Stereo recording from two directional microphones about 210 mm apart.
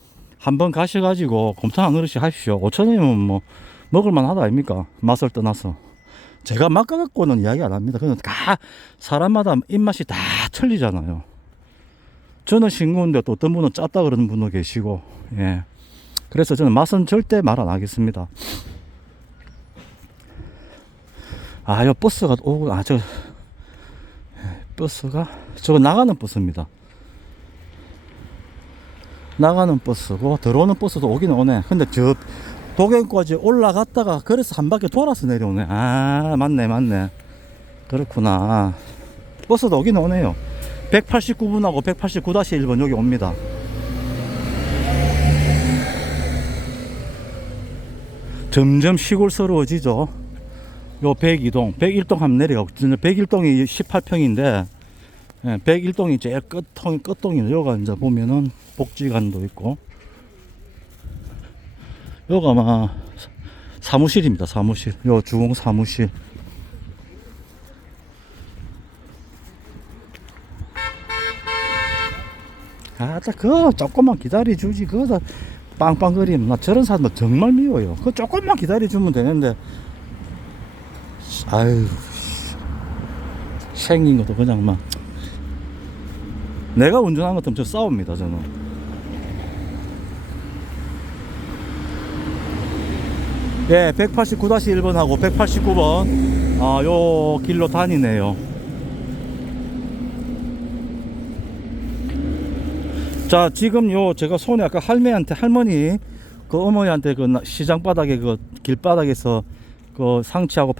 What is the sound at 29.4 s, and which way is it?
Speech, 20° right (ahead or behind).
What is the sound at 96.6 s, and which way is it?
Speech, 5° right (ahead or behind).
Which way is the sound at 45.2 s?
45° right (ahead or behind).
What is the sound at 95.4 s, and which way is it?
Speech, 10° left (ahead or behind).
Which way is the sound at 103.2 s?
10° right (ahead or behind).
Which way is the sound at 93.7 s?
15° right (ahead or behind).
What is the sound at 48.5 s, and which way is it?
Speech, 5° right (ahead or behind).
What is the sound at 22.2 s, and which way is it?
Speech, 20° right (ahead or behind).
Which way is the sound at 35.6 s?
5° right (ahead or behind).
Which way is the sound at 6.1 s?
30° right (ahead or behind).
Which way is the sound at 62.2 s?
Centre (ahead or behind).